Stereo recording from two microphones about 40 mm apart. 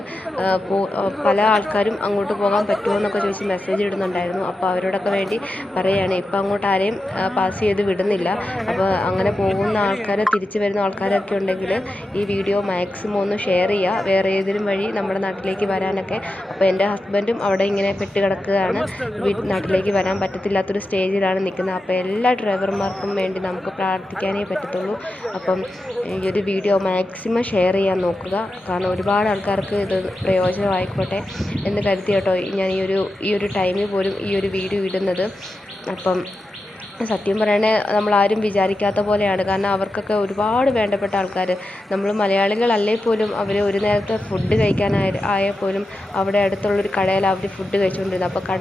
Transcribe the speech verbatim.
പല ആൾക്കാരും അങ്ങോട്ട് പോകാൻ പറ്റുമോ എന്നൊക്കെ ചോദിച്ച് മെസ്സേജ് ഇടുന്നുണ്ടായിരുന്നു. അപ്പോൾ അവരോടൊക്കെ വേണ്ടി പറയുകയാണ്, ഇപ്പം അങ്ങോട്ട് ആരെയും പാസ് ചെയ്ത് വിടുന്നില്ല. അപ്പോൾ അങ്ങനെ പോകുന്ന ആൾക്കാർ, തിരിച്ചു വരുന്ന ആൾക്കാരൊക്കെ ഉണ്ടെങ്കിൽ ഈ വീഡിയോ മാക്സിമം ഒന്ന് ഷെയർ ചെയ്യുക, വേറെ ഏതെങ്കിലും വഴി നമ്മുടെ നാട്ടിലേക്ക് വരാനൊക്കെ. അപ്പോൾ എൻ്റെ ഹസ്ബൻഡും അവിടെ ഇങ്ങനെ പെട്ട് കിടക്കുകയാണ്, നാട്ടിലേക്ക് വരാൻ പറ്റത്തില്ലാത്തൊരു സ്റ്റേജിലാണ് നിൽക്കുന്നത്. അപ്പോൾ എല്ലാ ഡ്രൈവർമാർക്കും വേണ്ടി നമുക്ക് പ്രാർത്ഥിക്കാനേ പറ്റത്തുള്ളൂ. അപ്പം ഈ ഒരു വീഡിയോ മാക്സിമം ഷെയർ ചെയ്യാൻ നോക്കുക, കാരണം ഒരുപാട് ആൾക്കാർക്ക് ഇത് പ്രയോജനമായിക്കോട്ടെ എന്ന് കരുതി കേട്ടോ ഞാൻ ഈ ഒരു ഈ ഒരു ടൈമിൽ പോലും ഈ ഒരു വീഡിയോ ഇടുന്നത്. അപ്പം സത്യം പറയണേ നമ്മളാരും വിചാരിക്കാത്ത പോലെയാണ്, കാരണം അവർക്കൊക്കെ ഒരുപാട് വേണ്ടപ്പെട്ട ആൾക്കാർ, നമ്മൾ മലയാളികളല്ലേ പോലും അവർ ഒരു നേരത്തെ ഫുഡ് കഴിക്കാനായ ആയാൽ പോലും അവിടെ അടുത്തുള്ളൊരു കടയിൽ അവർ ഫുഡ് കഴിച്ചുകൊണ്ടിരുന്നത്. അപ്പോൾ കട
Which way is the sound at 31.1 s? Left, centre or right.
Left.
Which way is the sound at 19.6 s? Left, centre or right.
Left.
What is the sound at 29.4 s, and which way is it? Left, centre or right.
A woman's voice, left.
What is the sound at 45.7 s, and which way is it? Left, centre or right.
Speech, centre.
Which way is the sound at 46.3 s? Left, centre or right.
Centre.